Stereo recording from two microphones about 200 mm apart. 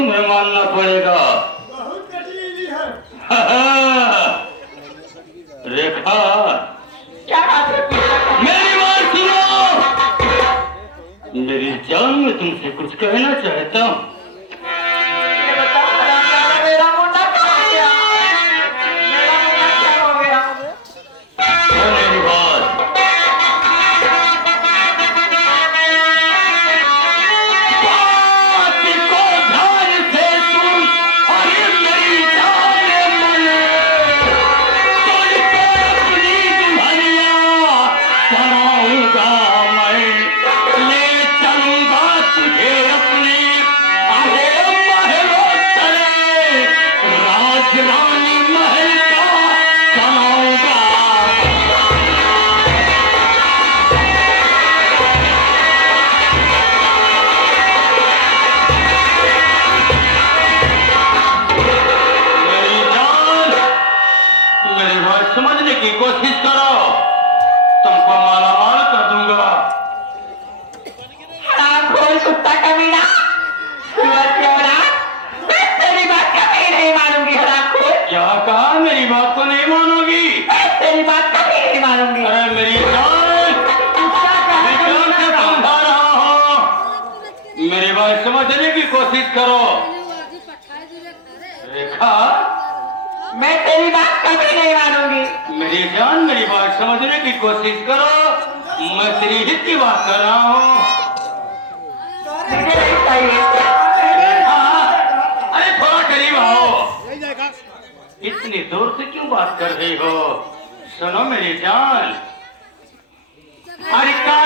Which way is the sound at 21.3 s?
30° left (ahead or behind).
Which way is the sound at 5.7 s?
30° left (ahead or behind).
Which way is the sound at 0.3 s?
30° left (ahead or behind).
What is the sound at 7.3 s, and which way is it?
Music, 30° left (ahead or behind).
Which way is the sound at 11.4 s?
30° left (ahead or behind).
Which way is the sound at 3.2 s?
30° left (ahead or behind).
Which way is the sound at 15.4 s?
30° left (ahead or behind).